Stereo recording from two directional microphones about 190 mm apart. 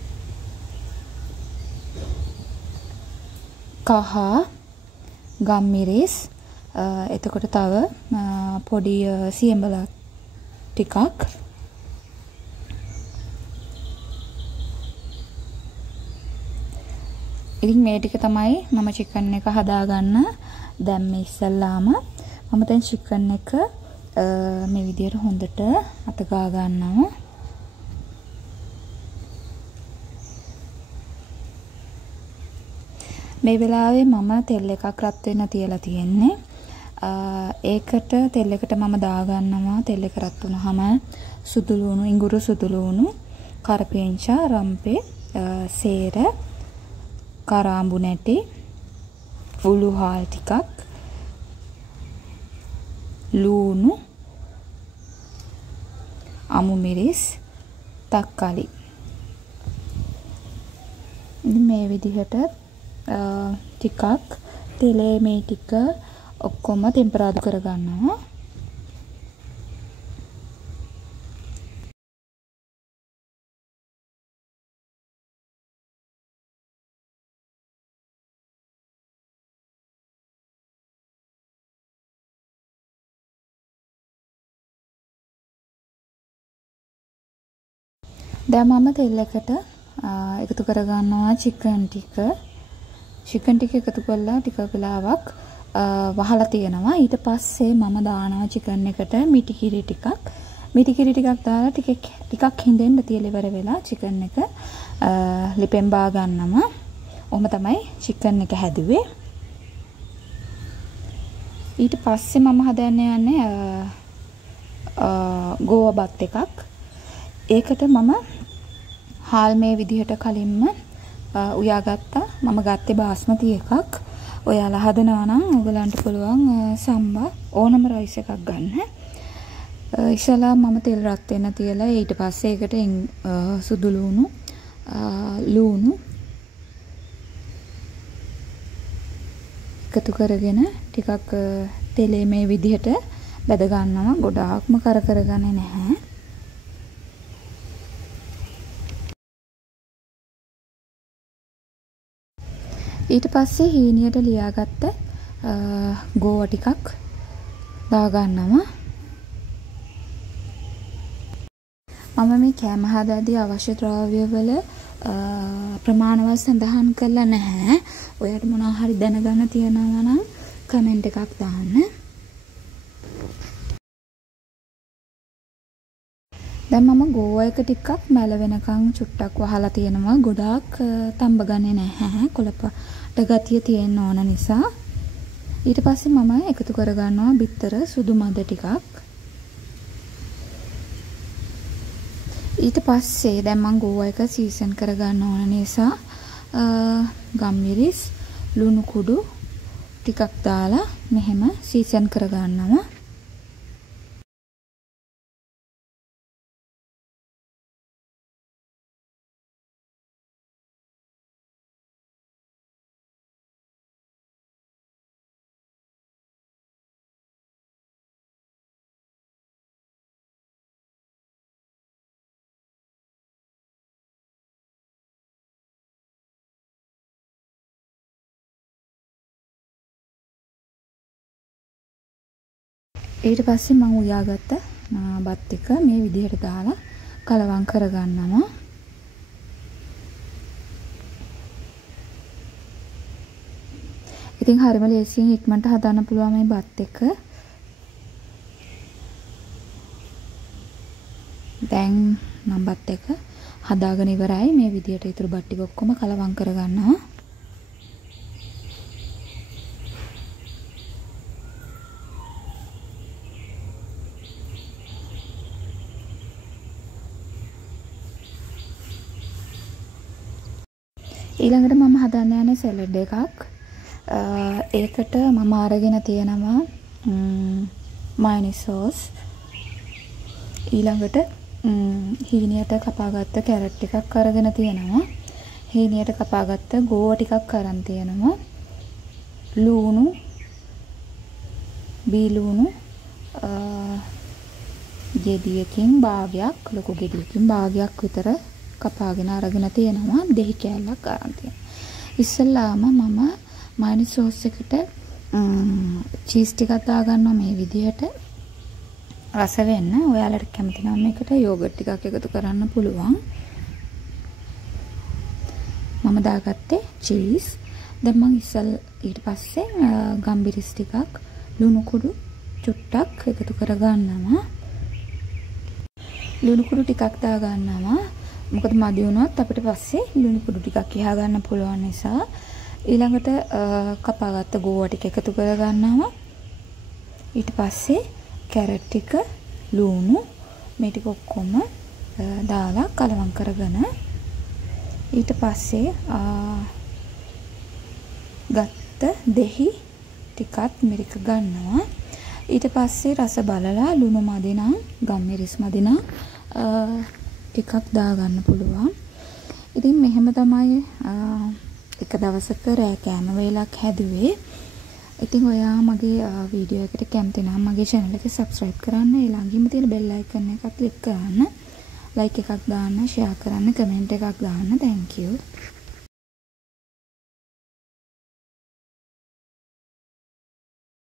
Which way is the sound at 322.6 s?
Centre (ahead or behind).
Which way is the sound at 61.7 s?
5° right (ahead or behind).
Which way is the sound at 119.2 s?
Centre (ahead or behind).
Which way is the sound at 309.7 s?
5° left (ahead or behind).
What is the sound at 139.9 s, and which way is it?
A woman's voice, centre (ahead or behind).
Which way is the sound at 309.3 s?
Centre (ahead or behind).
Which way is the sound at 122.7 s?
10° left (ahead or behind).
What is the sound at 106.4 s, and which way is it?
A woman's voice, 15° left (ahead or behind).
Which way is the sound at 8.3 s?
15° left (ahead or behind).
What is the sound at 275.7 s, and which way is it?
A woman's voice, centre (ahead or behind).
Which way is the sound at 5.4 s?
Centre (ahead or behind).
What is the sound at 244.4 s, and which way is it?
A woman's voice, 5° left (ahead or behind).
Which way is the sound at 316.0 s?
5° left (ahead or behind).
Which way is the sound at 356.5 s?
10° left (ahead or behind).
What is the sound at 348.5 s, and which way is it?
Speech, 5° left (ahead or behind).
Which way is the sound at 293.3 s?
15° left (ahead or behind).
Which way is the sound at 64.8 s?
10° right (ahead or behind).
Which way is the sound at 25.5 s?
10° left (ahead or behind).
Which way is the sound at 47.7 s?
5° right (ahead or behind).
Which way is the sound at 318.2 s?
25° left (ahead or behind).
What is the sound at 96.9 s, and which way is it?
A woman's voice, 10° left (ahead or behind).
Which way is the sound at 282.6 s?
20° left (ahead or behind).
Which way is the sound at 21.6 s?
15° left (ahead or behind).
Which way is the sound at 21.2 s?
Centre (ahead or behind).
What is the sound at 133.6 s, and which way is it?
A woman's voice, 5° left (ahead or behind).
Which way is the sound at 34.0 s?
15° left (ahead or behind).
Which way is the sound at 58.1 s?
Centre (ahead or behind).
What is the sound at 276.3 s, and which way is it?
Speech, 15° left (ahead or behind).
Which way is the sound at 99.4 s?
5° right (ahead or behind).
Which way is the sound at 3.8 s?
15° left (ahead or behind).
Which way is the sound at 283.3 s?
5° left (ahead or behind).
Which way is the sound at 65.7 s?
Centre (ahead or behind).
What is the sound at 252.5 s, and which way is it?
A woman's voice, centre (ahead or behind).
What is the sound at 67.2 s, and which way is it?
A woman's voice, 15° left (ahead or behind).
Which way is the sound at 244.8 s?
25° left (ahead or behind).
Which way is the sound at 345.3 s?
Centre (ahead or behind).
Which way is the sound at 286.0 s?
10° left (ahead or behind).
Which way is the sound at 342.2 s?
5° left (ahead or behind).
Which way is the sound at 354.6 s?
30° left (ahead or behind).